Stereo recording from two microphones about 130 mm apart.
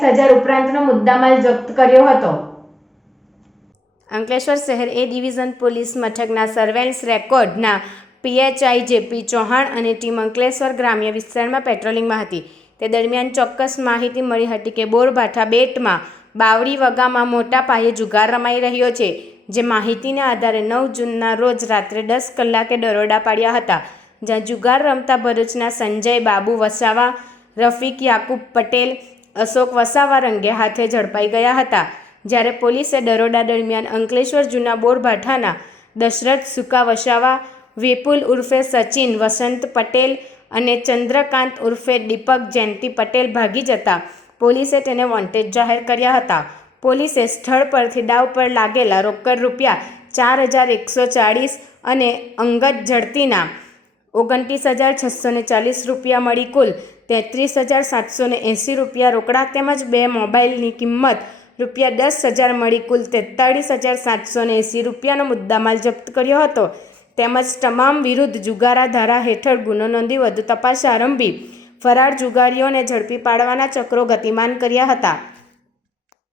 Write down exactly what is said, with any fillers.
હજાર ઉપરાંતનો મુદ્દામાલ જપ્ત કર્યો હતો. અંકલેશ્વર શહેર એ ડિવિઝન પોલીસ મથકના સર્વેલન્સ રેકોર્ડના પીએચઆઈ જેપી ચૌહાણ અને ટીમ અંકલેશ્વર ગ્રામ્ય વિસ્તારમાં પેટ્રોલિંગમાં હતી. તે દરમિયાન ચોક્કસ માહિતી મળી હતી કે બોરભાઠા બેટમાં બાવળી વગામાં મોટા પાયે જુગાર રમાઈ રહ્યો છે. જે માહિતીના આધારે નવ જૂનના રોજ રાત્રે દસ કલાકે દરોડા પાડ્યા હતા, જ્યાં જુગાર રમતા ભરૂચના સંજય બાબુ વસાવા, રફીક યાકુબ પટેલ, અશોક વસાવા રંગે હાથે ઝડપાઈ ગયા હતા. જ્યારે પોલીસે દરોડા દરમિયાન અંકલેશ્વર જૂના બોરભાઠાના દશરથ સુકા વસાવા, વિપુલ ઉર્ફે સચિન વસંત પટેલ અને ચંદ્રકાંત ઉર્ફે દીપક જયંતિ પટેલ ભાગી જતા પોલીસે તેને વોન્ટેડ જાહેર કર્યા હતા. પોલીસે સ્થળ પરથી દાવ પર લાગેલા રોકડ રૂપિયા ચાર હજાર એકસો ચાળીસ અને અંગત ઝડતીના ઓગણત્રીસ હજાર છસો ને ચાલીસ રૂપિયા મળી કુલ તેત્રીસ હજાર સાતસો ને એંસી રૂપિયા રોકડા તેમજ બે મોબાઈલની કિંમત રૂપિયા દસ હજાર મળી કુલ તેતાળીસ હજાર સાતસો ને એંસી રૂપિયાનો મુદ્દામાલ જપ્ત કર્યો હતો. તેમજ તમામ વિરુદ્ધ જુગારા ધારા હેઠળ ગુનો નોંધી વધુ તપાસ આરંભી ફરાર જુગારીઓને ઝડપી પાડવાના ચક્રો ગતિમાન કર્યા હતા.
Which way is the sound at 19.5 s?
5° left (ahead or behind).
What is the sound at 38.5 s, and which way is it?
A woman's voice, 10° left (ahead or behind).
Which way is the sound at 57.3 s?
20° left (ahead or behind).